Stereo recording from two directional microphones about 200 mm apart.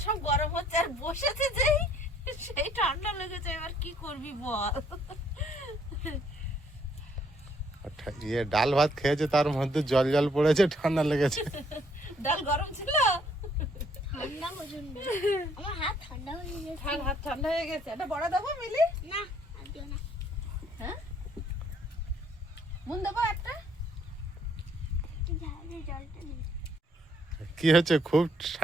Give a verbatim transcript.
সব গরম হচ্ছে আর বসেছে যেই সেই ঠান্ডা লেগেছে। এবার কি করবি বল। ইয়ে ডাল ভাত খেয়েছে তার মধ্যে জল জল পড়েছে, ঠান্ডা লেগেছে। ডাল গরম ছিল, ঠান্ডা প্রচন্ড। আমার হাত ঠান্ডা হয়ে গেছে, হাত ঠান্ডা হয়ে গেছে। এটা বড় দেবো মিলি? না আর দিও না। হ্যাঁ মুন দেবো একটা। কি হচ্ছে খুব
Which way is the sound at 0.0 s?
35° left (ahead or behind).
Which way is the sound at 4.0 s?
10° left (ahead or behind).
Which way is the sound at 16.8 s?
5° left (ahead or behind).